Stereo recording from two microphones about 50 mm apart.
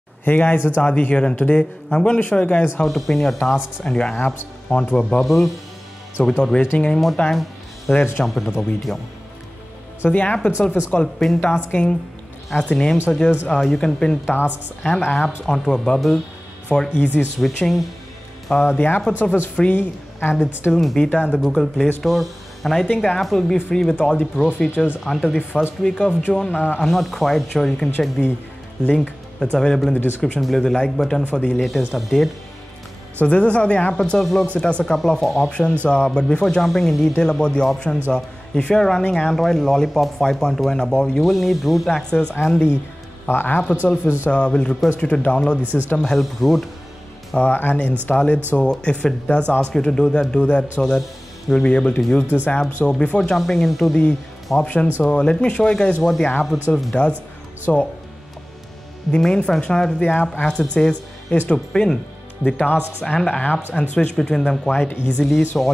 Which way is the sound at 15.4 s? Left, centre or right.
Centre.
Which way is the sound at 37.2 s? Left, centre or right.
Centre.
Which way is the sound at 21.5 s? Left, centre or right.
Centre.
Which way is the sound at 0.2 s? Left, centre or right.
Left.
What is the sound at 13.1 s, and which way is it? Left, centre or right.
Speech, centre.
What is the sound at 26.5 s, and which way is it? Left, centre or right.
Speech, left.